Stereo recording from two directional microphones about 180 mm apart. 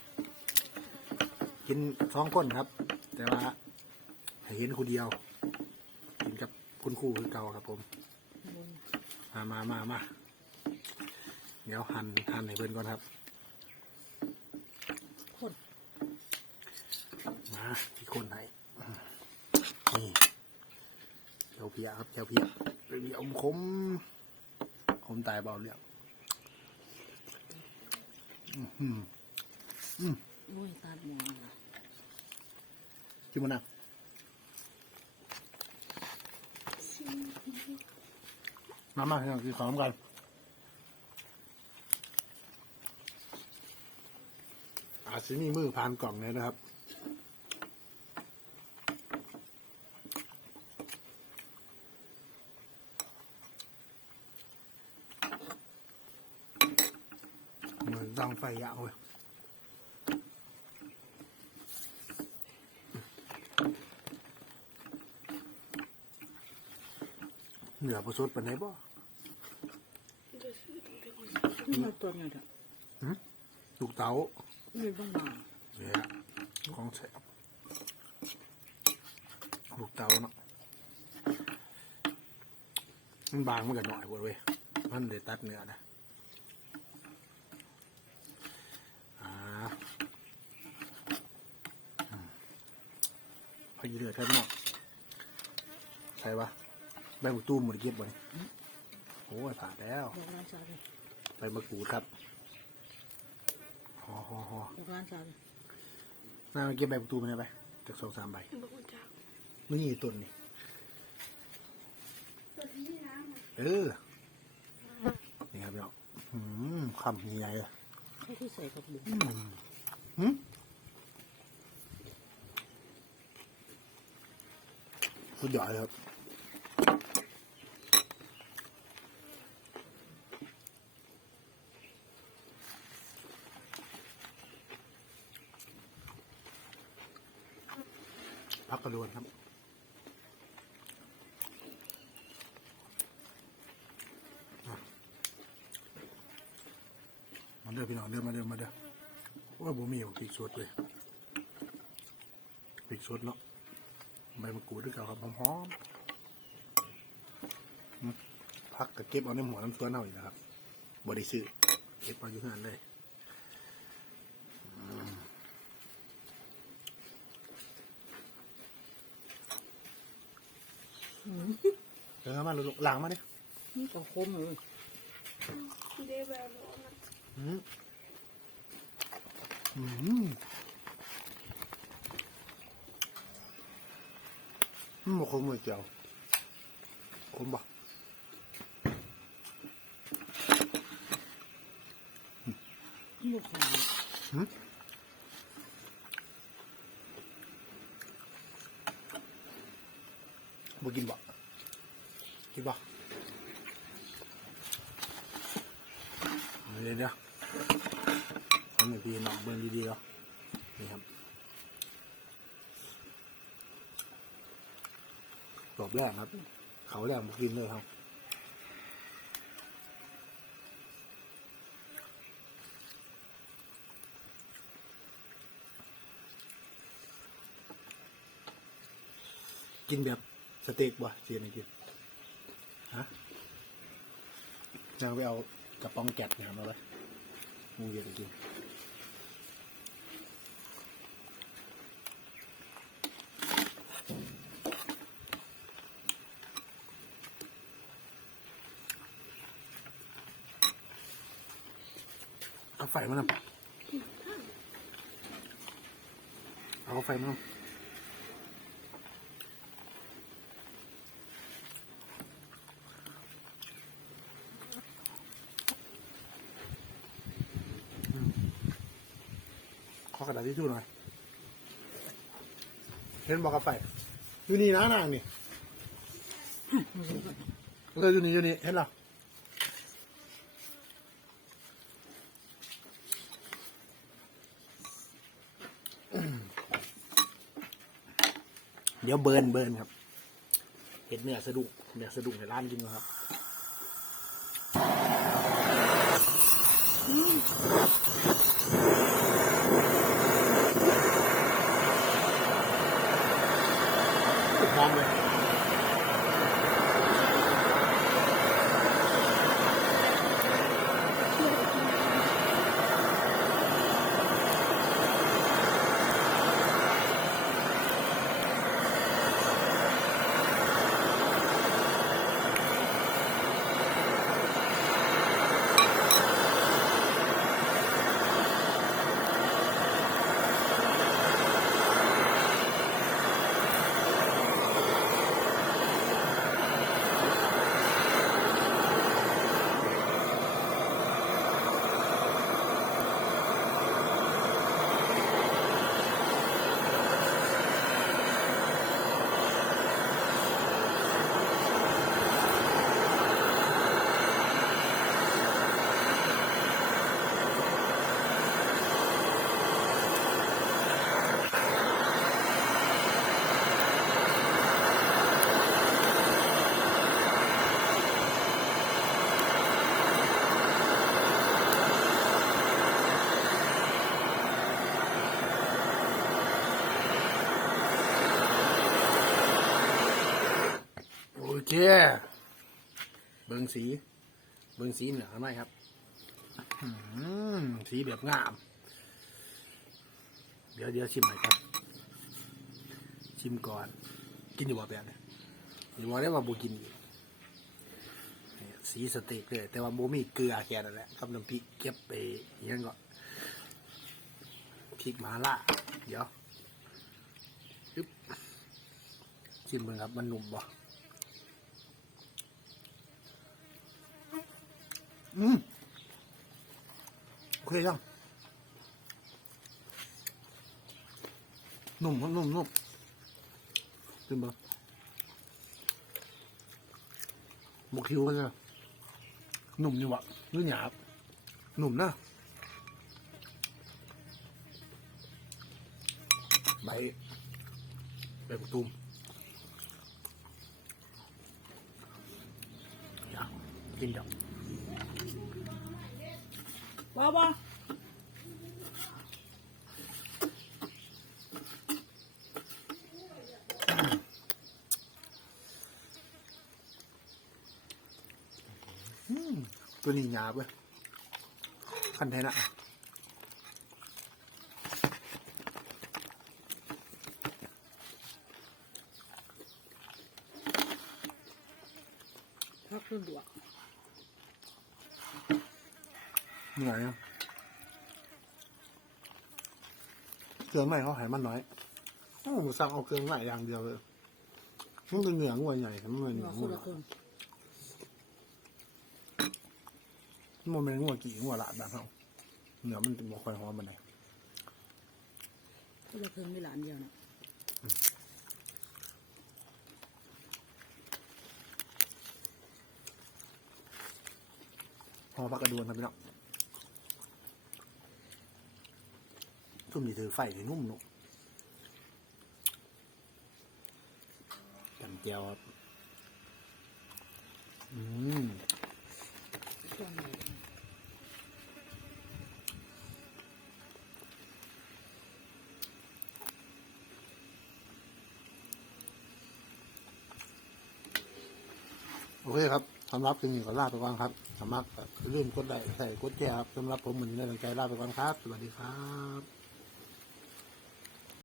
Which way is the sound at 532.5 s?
20° left (ahead or behind).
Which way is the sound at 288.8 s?
10° left (ahead or behind).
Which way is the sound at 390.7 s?
10° left (ahead or behind).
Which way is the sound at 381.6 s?
10° left (ahead or behind).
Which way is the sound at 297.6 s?
Centre (ahead or behind).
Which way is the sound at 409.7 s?
10° left (ahead or behind).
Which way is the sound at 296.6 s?
10° right (ahead or behind).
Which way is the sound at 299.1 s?
Centre (ahead or behind).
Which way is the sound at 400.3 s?
15° left (ahead or behind).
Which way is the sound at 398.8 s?
10° left (ahead or behind).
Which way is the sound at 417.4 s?
15° left (ahead or behind).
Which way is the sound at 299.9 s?
5° left (ahead or behind).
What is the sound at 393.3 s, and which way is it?
Speech, 10° left (ahead or behind).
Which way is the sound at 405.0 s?
15° left (ahead or behind).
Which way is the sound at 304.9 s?
10° right (ahead or behind).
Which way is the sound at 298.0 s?
5° left (ahead or behind).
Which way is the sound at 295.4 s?
10° right (ahead or behind).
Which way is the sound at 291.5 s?
15° left (ahead or behind).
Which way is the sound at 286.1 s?
30° left (ahead or behind).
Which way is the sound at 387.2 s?
10° left (ahead or behind).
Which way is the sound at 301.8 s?
5° left (ahead or behind).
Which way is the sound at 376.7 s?
10° right (ahead or behind).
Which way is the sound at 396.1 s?
10° left (ahead or behind).